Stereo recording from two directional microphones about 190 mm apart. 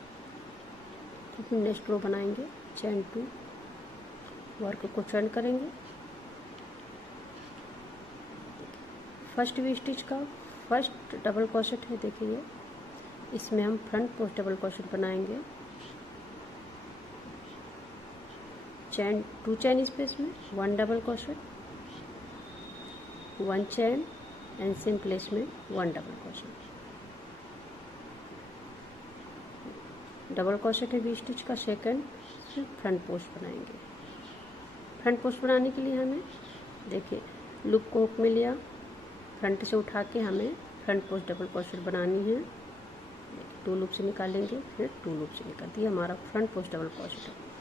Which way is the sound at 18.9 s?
10° left (ahead or behind).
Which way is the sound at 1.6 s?
10° left (ahead or behind).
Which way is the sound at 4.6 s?
10° left (ahead or behind).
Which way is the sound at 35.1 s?
10° left (ahead or behind).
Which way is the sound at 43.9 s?
10° left (ahead or behind).